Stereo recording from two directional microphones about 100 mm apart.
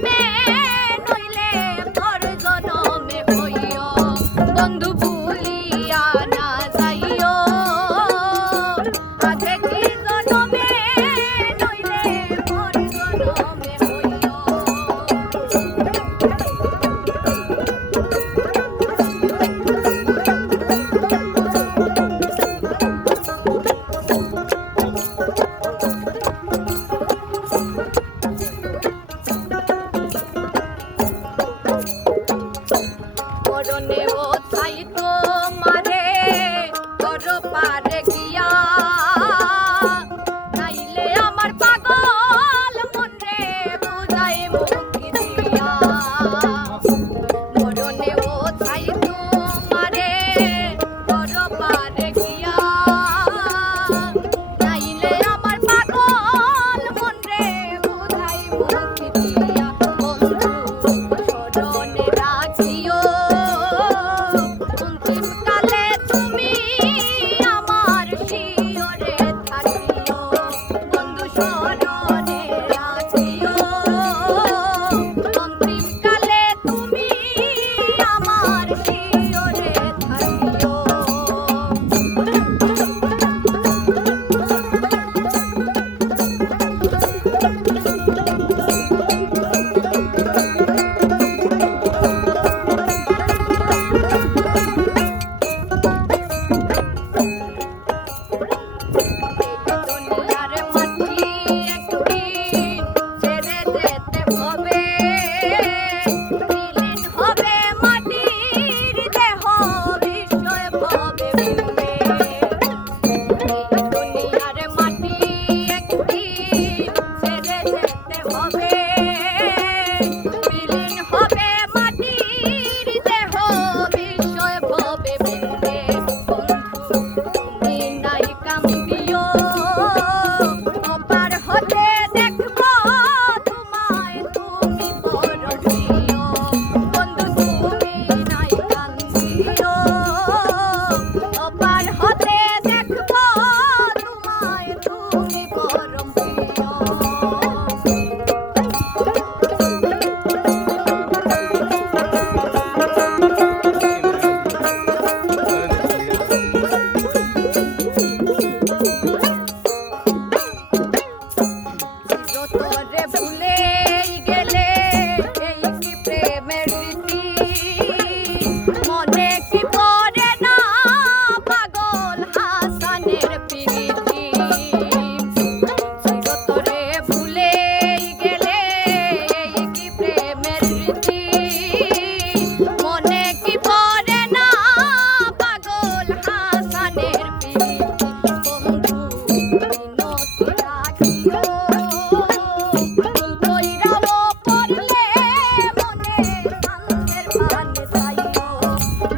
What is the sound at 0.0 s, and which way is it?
Music, 10° left (ahead or behind).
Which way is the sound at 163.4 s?
15° left (ahead or behind).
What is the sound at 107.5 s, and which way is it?
Music, 20° left (ahead or behind).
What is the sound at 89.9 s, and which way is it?
Music, 55° right (ahead or behind).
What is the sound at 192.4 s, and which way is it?
Music, 90° left.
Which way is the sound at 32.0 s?
40° right (ahead or behind).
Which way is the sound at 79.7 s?
10° right (ahead or behind).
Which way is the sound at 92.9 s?
Centre (ahead or behind).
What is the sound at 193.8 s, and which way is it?
Music, 35° left (ahead or behind).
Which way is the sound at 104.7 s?
5° left (ahead or behind).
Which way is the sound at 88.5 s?
90° right.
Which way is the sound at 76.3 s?
15° left (ahead or behind).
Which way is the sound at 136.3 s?
15° right (ahead or behind).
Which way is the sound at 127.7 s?
15° left (ahead or behind).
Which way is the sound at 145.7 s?
10° right (ahead or behind).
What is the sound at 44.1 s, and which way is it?
Music, 20° right (ahead or behind).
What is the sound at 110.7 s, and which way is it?
Music, 10° right (ahead or behind).